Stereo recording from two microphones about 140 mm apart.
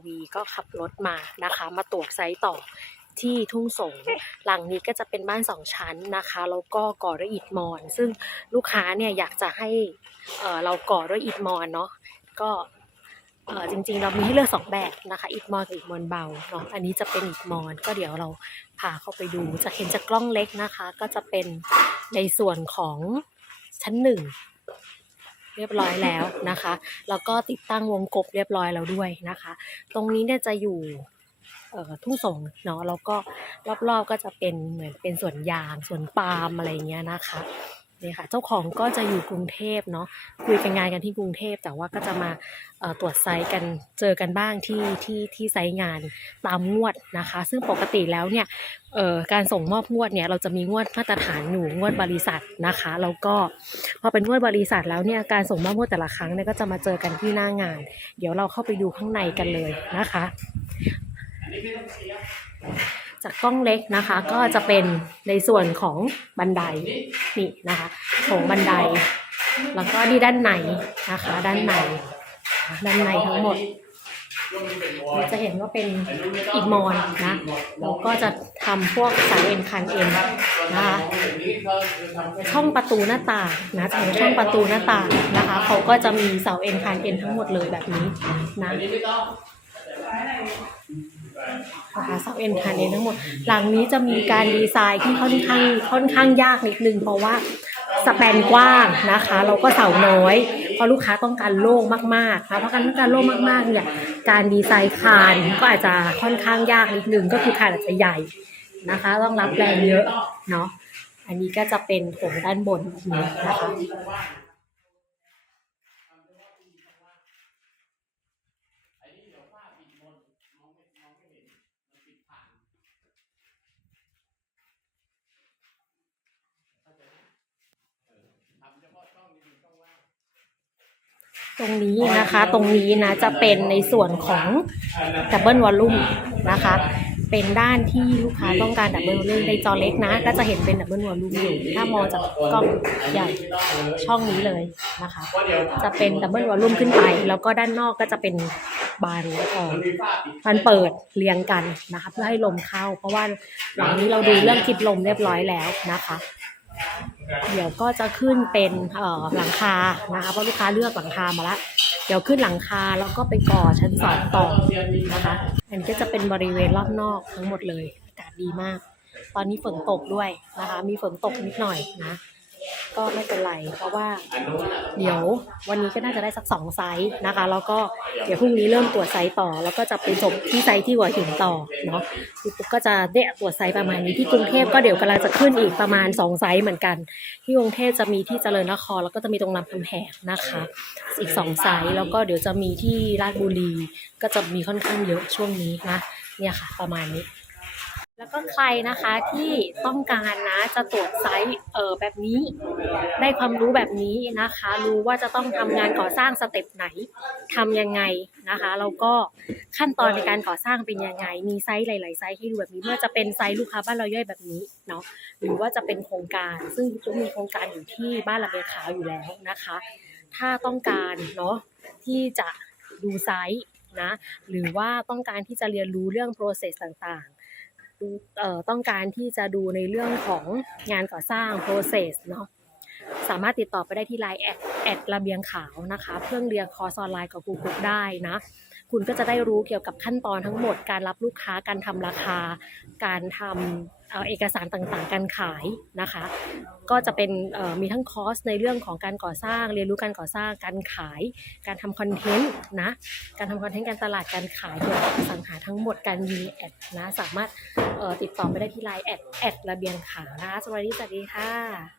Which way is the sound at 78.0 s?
Centre (ahead or behind).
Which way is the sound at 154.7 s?
20° right (ahead or behind).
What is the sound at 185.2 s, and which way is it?
Speech, 15° right (ahead or behind).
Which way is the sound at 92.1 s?
5° right (ahead or behind).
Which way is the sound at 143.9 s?
5° left (ahead or behind).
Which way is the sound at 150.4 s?
20° right (ahead or behind).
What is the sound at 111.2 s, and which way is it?
Speech, centre (ahead or behind).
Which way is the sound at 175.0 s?
25° right (ahead or behind).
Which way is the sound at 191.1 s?
25° right (ahead or behind).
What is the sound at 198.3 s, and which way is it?
A woman's voice, 5° right (ahead or behind).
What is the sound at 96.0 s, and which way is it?
A woman's voice, 10° right (ahead or behind).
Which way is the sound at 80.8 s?
Centre (ahead or behind).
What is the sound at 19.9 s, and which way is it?
Speech, 15° right (ahead or behind).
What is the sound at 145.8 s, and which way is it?
Speech, 5° right (ahead or behind).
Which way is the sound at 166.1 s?
10° right (ahead or behind).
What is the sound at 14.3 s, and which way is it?
Speech, 15° right (ahead or behind).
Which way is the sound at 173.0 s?
20° right (ahead or behind).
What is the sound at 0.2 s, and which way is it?
Speech, 15° right (ahead or behind).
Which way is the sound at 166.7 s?
10° right (ahead or behind).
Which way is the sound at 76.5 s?
10° right (ahead or behind).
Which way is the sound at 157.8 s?
10° right (ahead or behind).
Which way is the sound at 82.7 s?
5° right (ahead or behind).